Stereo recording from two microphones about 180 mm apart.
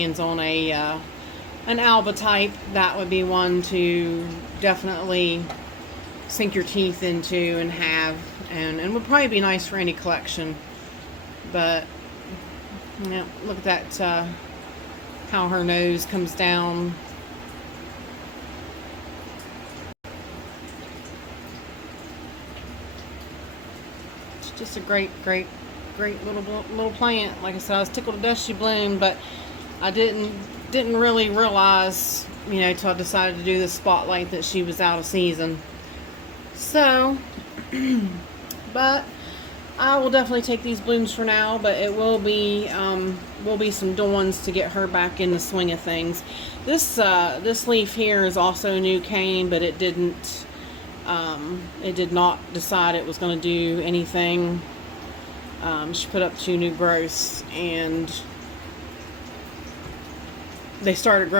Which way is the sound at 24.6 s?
40° left (ahead or behind).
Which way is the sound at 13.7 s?
40° left (ahead or behind).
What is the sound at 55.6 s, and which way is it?
Speech, 30° left (ahead or behind).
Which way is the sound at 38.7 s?
25° left (ahead or behind).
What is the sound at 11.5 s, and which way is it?
Speech, 45° left (ahead or behind).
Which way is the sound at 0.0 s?
40° left (ahead or behind).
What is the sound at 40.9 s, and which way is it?
Speech, 30° left (ahead or behind).